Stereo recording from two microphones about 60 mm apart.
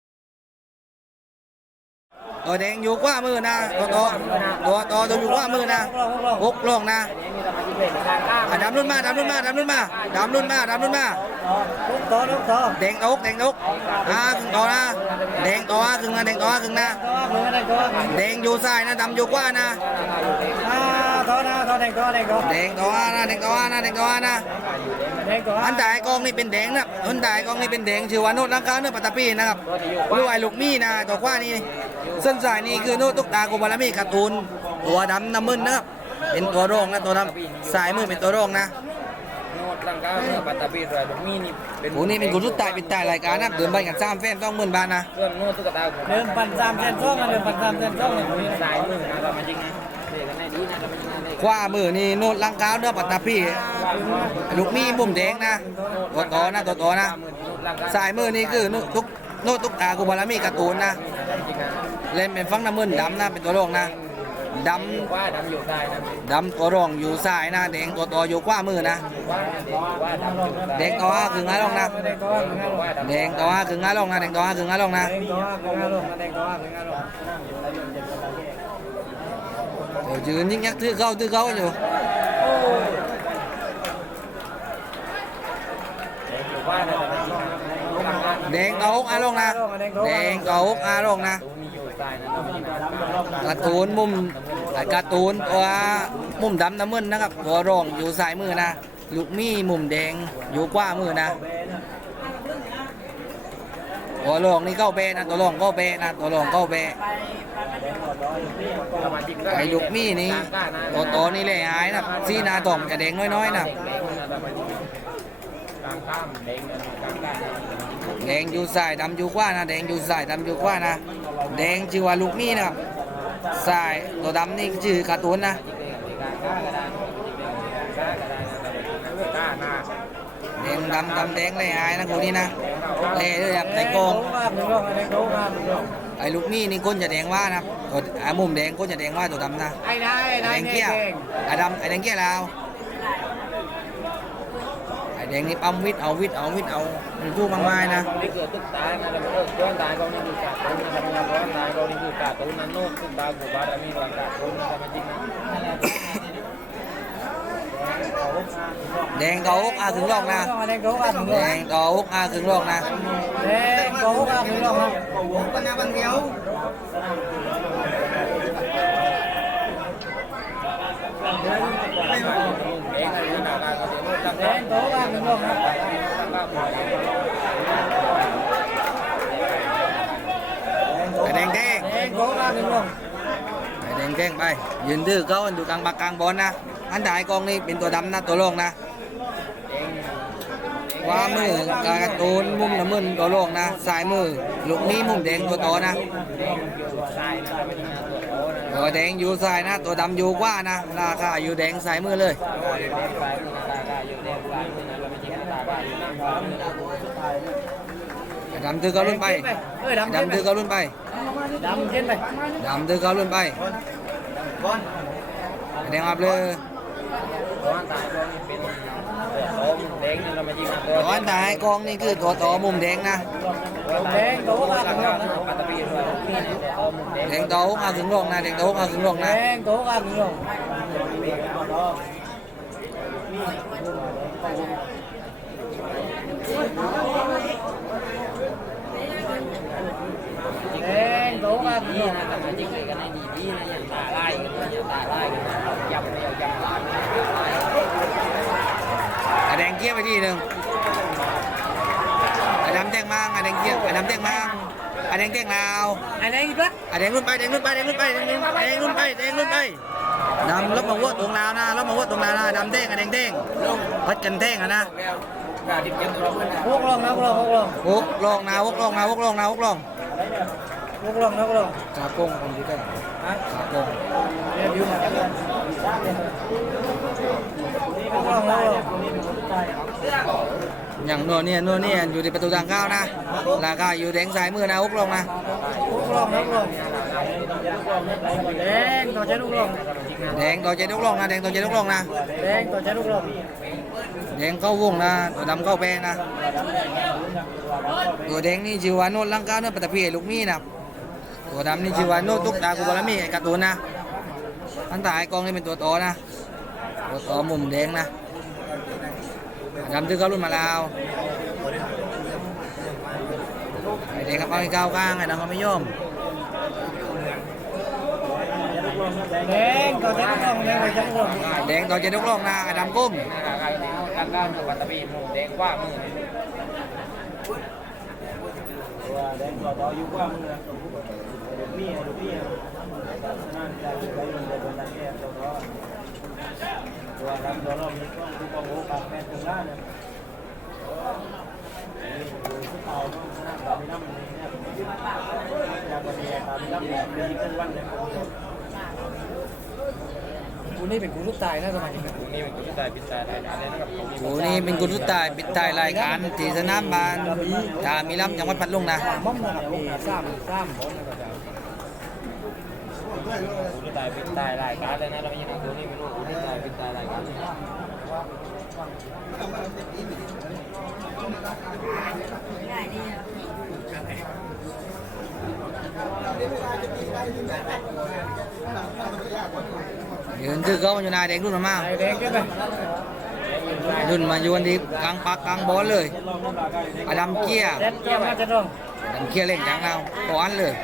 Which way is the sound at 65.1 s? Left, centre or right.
Left.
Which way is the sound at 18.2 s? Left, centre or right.
Centre.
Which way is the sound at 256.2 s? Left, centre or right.
Right.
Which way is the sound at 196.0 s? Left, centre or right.
Left.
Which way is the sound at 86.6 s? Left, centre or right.
Left.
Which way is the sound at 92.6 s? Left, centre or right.
Left.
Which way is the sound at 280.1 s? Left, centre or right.
Left.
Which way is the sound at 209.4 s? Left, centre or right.
Right.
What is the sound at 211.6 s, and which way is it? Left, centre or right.
Speech, right.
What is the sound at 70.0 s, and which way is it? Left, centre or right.
A man's voice, left.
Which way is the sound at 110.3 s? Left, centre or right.
Left.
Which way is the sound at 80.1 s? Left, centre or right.
Centre.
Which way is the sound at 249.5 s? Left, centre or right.
Centre.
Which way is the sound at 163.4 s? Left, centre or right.
Right.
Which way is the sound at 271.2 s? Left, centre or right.
Right.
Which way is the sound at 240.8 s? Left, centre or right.
Right.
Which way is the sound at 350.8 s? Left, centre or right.
Right.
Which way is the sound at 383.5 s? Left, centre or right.
Left.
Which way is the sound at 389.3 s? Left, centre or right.
Centre.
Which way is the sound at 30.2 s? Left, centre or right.
Centre.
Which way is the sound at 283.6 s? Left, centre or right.
Centre.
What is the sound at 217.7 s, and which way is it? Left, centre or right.
Speech, left.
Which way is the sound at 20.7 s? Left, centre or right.
Right.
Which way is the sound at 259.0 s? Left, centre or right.
Right.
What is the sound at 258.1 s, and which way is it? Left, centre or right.
Speech, left.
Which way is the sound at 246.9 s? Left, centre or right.
Left.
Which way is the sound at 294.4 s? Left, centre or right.
Centre.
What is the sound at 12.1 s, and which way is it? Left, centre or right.
Speech, right.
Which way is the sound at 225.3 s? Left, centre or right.
Left.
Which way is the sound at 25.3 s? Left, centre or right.
Right.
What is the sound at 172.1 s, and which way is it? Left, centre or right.
Chatter, left.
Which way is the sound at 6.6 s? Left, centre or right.
Centre.